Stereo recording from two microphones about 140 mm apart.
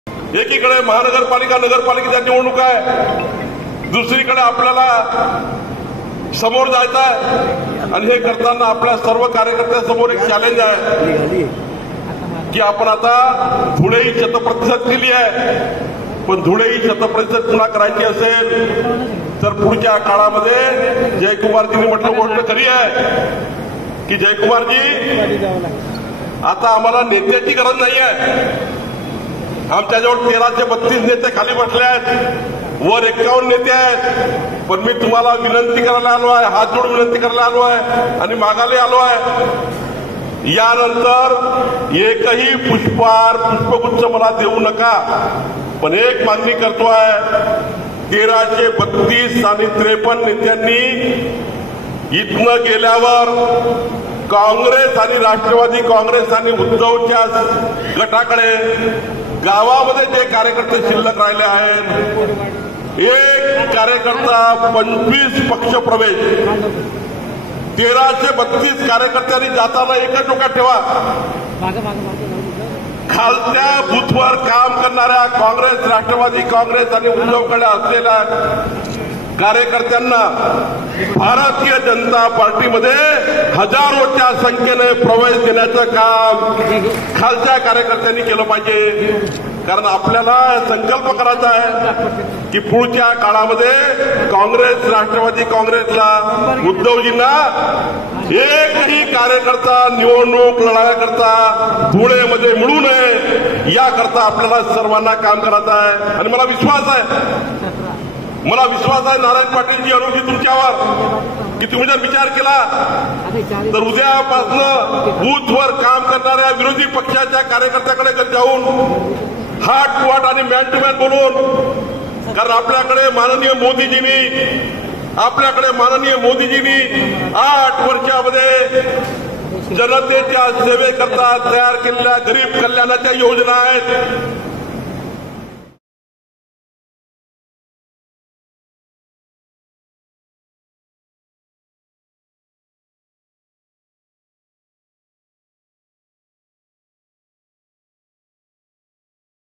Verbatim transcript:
एकीकडे महानगरपालिका नगरपालिकेच्या निवडणुका आहे, दुसरीकडे आपल्याला समोर जायचं आहे आणि हे करताना आपल्या सर्व कार्यकर्त्यांसमोर एक चॅलेंज आहे की आपण आता धुळे ही शतप्रतिशत दिली आहे, पण धुळे ही शतप्रतिशत पुन्हा करायची असेल तर पुढच्या काळामध्ये जयकुमारजींनी म्हटलं गोष्ट खरी आहे की जयकुमारजी आता आम्हाला नेत्याची गरज नाही आहे. आमच्याजवळ तेराशे बत्तीस नेते खाली बसले आहेत, वर एक्कावन्न नेते आहेत, पण मी तुम्हाला विनंती करायला आलो आहे, हात जोडून विनंती करायला आलो आहे आणि मागायला आलो आहे, यानंतर एकही पुष्पहार पुष्पगुच्छ मला देऊ नका. पण एक मागणी करतो आहे, तेराशे बत्तीस आणि त्रेपन्न नेत्यांनी इथनं गेल्यावर काँग्रेस आणि राष्ट्रवादी काँग्रेस आणि उद्धवच्या गटाकडे गावामध्ये जे कार्यकर्ते शिल्लक राहिले आहेत, एक कार्यकर्ता पंचवीस पक्षप्रवेश, तेराशे बत्तीस कार्यकर्त्यांनी जाताना एकच डोक्यात ठेवा, खालच्या बूथवर काम करणाऱ्या काँग्रेस राष्ट्रवादी काँग्रेस आणि उद्धवकडे असलेल्या कार्यकर्त्यांना भारतीय जनता पार्टीमध्ये हजारोच्या संख्येने प्रवेश देण्याचं काम खालच्या कार्यकर्त्यांनी केलं पाहिजे. कारण आपल्याला संकल्प करायचा आहे की पुढच्या काळामध्ये काँग्रेस राष्ट्रवादी काँग्रेसला उद्धवजींना एकही कार्यकर्ता निवडणूक लढण्याकरता धुळेमध्ये मिळू नये, याकरता आपल्याला सर्वांना काम करायचं आहे. आणि मला विश्वास आहे मला विश्वास आहे नारायण पाटीलजी अनुजी तुमच्यावर की तुम्ही जर विचार केला तर उद्यापासून बूथवर काम करणाऱ्या विरोधी पक्षाच्या कार्यकर्त्याकडे जर जाऊन हार्ट टू हार्ट आणि मॅन टू मॅन बोलून, कारण आपल्याकडे माननीय मोदीजींनी आपल्याकडे माननीय मोदीजींनी आठ वर्षामध्ये जनतेच्या सेवेकरता तयार केलेल्या गरीब कल्याणाच्या योजना आहेत.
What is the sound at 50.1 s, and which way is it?
A man's voice, 20° left (ahead or behind).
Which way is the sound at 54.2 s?
20° left (ahead or behind).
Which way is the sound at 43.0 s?
20° left (ahead or behind).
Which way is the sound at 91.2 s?
55° left (ahead or behind).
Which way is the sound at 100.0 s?
50° left (ahead or behind).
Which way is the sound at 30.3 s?
20° left (ahead or behind).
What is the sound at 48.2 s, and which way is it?
A man's voice, 20° left (ahead or behind).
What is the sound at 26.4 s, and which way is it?
A man's voice, 20° left (ahead or behind).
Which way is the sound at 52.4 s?
20° left (ahead or behind).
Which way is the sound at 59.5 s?
15° left (ahead or behind).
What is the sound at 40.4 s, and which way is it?
A man's voice, 20° left (ahead or behind).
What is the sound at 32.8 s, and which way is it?
A man's voice, 20° left (ahead or behind).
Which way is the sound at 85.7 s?
20° left (ahead or behind).